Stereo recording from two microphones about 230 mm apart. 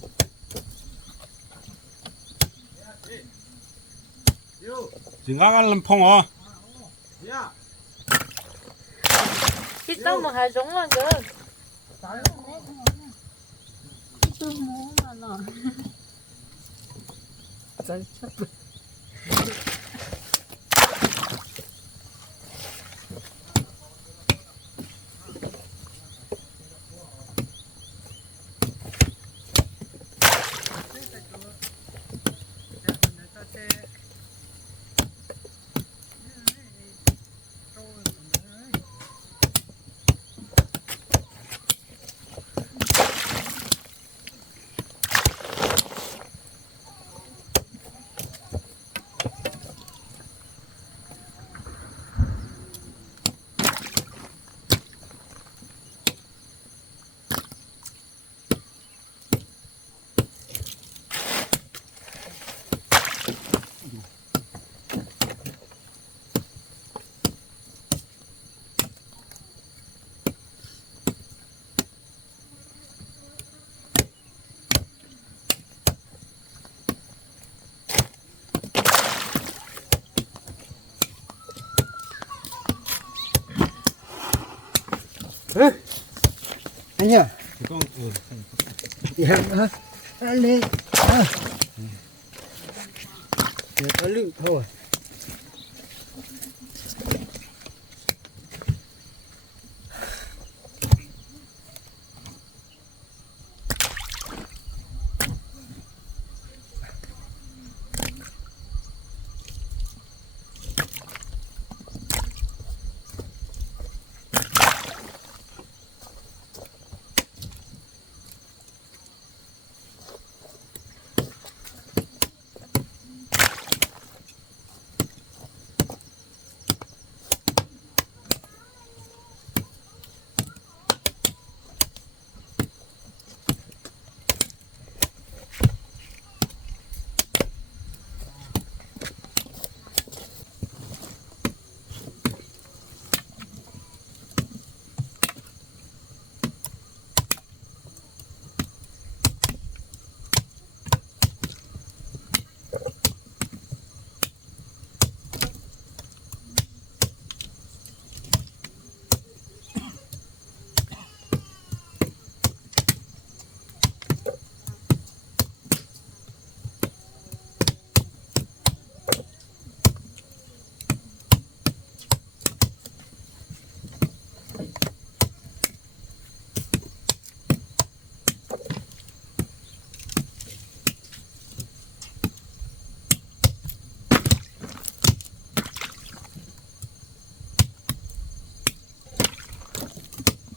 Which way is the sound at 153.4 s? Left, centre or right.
Centre.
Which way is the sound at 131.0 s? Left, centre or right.
Right.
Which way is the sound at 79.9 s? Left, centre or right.
Centre.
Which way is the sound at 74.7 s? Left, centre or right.
Centre.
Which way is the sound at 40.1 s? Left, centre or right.
Right.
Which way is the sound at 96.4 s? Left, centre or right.
Right.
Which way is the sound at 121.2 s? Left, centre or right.
Centre.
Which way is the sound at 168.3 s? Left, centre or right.
Centre.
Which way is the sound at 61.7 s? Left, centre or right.
Centre.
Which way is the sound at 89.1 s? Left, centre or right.
Right.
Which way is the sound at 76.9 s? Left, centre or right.
Centre.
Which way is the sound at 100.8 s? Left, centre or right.
Right.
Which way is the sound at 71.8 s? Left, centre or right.
Right.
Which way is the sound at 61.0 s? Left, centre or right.
Centre.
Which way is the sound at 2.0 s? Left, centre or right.
Right.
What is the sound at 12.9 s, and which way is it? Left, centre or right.
Chop, right.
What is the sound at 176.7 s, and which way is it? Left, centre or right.
Chop, centre.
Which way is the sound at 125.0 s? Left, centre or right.
Right.